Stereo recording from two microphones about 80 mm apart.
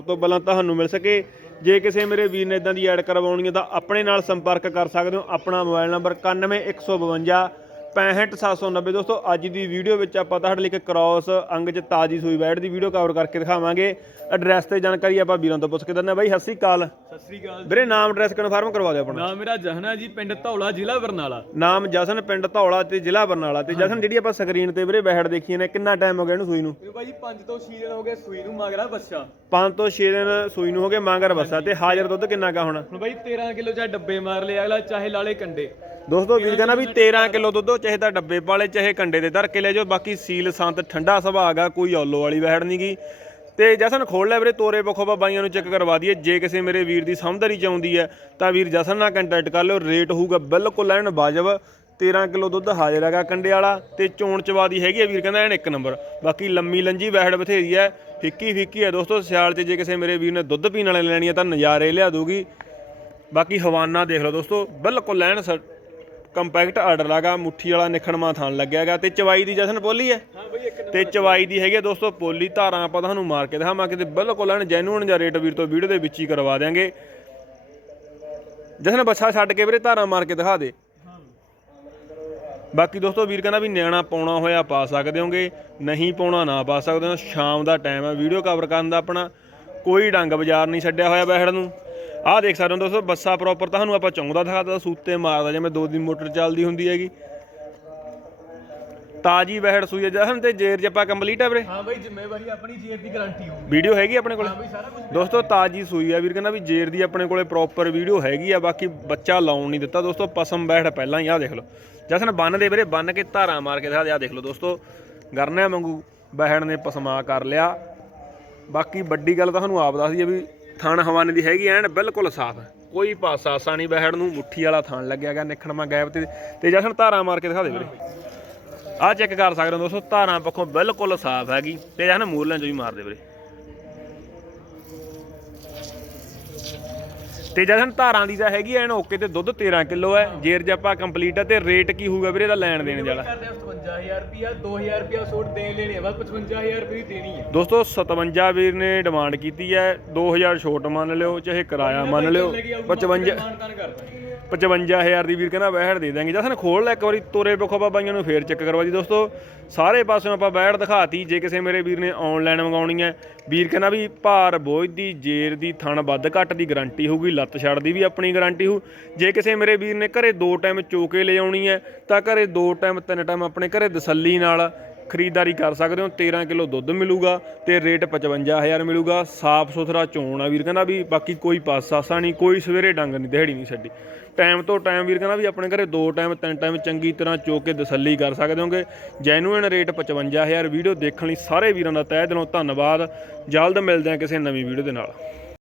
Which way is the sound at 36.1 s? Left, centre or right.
Left.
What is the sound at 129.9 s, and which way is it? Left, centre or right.
A man's voice, right.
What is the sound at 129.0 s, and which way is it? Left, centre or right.
A man's voice, centre.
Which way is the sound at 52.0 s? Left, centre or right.
Right.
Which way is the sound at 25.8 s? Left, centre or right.
Left.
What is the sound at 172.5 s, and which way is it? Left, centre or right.
Speech, right.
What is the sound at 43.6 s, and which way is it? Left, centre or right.
Speech, centre.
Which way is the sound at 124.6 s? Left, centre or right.
Right.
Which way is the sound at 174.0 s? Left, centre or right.
Right.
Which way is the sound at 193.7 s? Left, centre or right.
Centre.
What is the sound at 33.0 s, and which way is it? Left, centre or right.
A man's voice, centre.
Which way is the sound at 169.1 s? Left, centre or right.
Centre.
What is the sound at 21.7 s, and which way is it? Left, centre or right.
A man's voice, centre.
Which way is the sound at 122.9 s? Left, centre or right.
Centre.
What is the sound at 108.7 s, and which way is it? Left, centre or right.
A man's voice, centre.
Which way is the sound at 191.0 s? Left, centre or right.
Right.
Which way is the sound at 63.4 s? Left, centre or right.
Right.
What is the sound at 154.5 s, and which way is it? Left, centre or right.
Speech, right.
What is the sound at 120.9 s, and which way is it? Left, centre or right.
A man's voice, right.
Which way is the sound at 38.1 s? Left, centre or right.
Centre.